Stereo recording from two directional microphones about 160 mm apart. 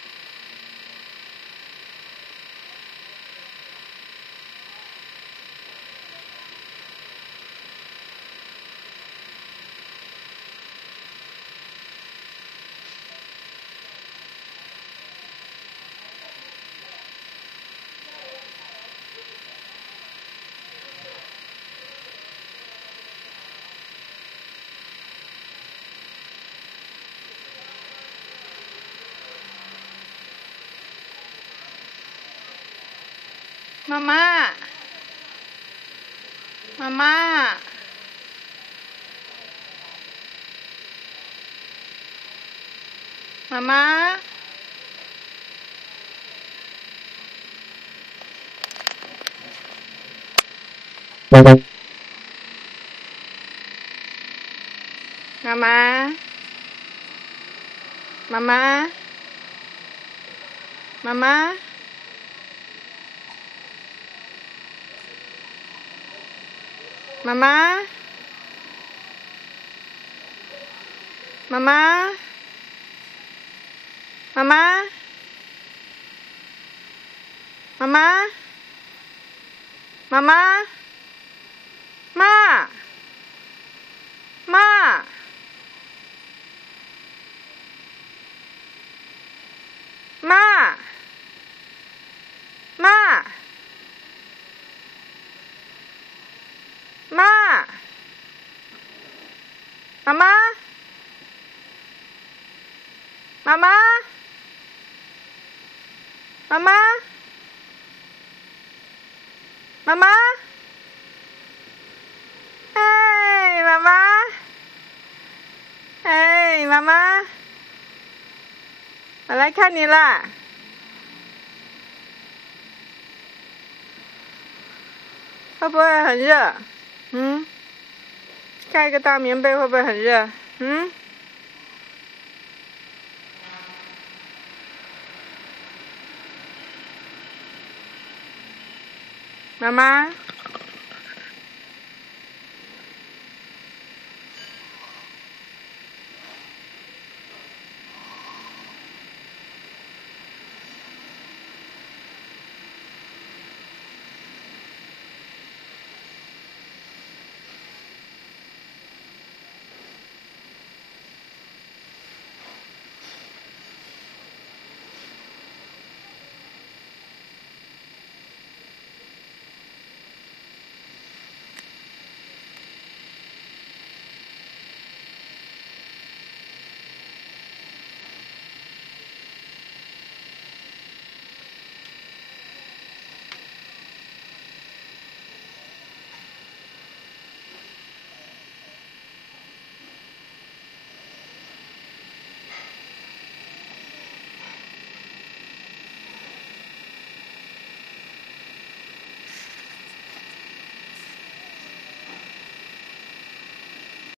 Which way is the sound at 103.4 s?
10° right (ahead or behind).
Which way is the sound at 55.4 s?
Centre (ahead or behind).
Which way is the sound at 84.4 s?
5° right (ahead or behind).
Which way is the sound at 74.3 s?
Centre (ahead or behind).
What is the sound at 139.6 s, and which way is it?
Speech, 5° right (ahead or behind).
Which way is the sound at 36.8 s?
Centre (ahead or behind).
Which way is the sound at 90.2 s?
10° right (ahead or behind).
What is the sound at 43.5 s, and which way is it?
Speech, centre (ahead or behind).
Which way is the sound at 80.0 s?
5° right (ahead or behind).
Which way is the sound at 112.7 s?
15° right (ahead or behind).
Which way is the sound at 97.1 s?
10° right (ahead or behind).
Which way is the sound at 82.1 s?
5° right (ahead or behind).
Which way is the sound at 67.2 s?
5° right (ahead or behind).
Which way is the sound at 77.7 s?
5° right (ahead or behind).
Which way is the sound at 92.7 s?
10° right (ahead or behind).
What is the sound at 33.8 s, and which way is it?
Speech, centre (ahead or behind).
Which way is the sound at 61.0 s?
5° right (ahead or behind).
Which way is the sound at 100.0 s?
10° right (ahead or behind).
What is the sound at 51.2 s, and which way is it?
Music, centre (ahead or behind).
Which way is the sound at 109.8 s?
15° right (ahead or behind).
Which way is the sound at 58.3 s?
Centre (ahead or behind).